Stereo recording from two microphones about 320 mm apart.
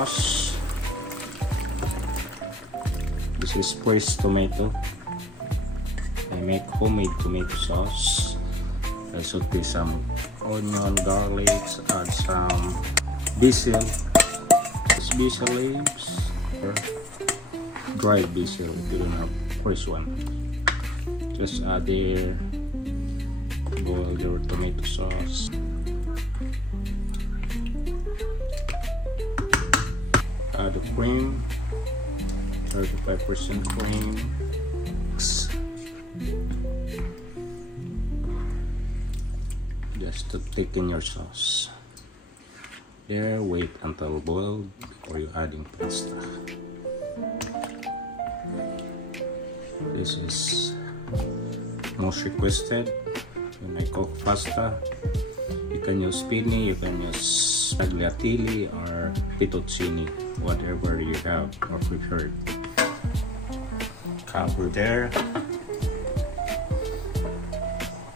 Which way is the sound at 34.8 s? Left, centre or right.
Centre.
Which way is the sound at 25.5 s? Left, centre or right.
Centre.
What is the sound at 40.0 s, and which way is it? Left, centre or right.
Speech, centre.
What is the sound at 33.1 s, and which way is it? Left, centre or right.
Speech, centre.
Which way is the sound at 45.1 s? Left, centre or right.
Centre.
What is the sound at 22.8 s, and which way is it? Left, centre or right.
Music, centre.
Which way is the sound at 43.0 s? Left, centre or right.
Centre.